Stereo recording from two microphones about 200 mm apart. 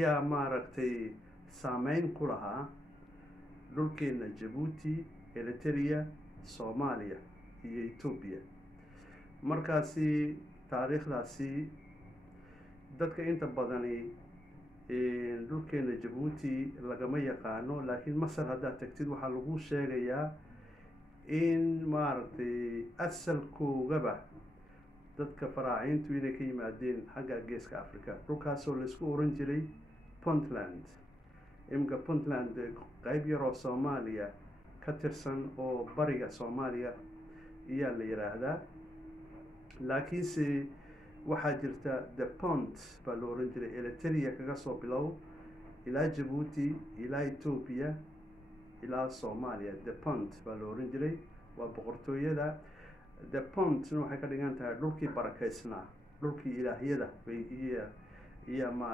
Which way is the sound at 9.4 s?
Centre (ahead or behind).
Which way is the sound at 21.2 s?
Centre (ahead or behind).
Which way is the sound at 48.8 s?
Centre (ahead or behind).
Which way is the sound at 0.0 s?
Centre (ahead or behind).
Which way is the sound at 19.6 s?
Centre (ahead or behind).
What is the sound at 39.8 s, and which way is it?
Speech, centre (ahead or behind).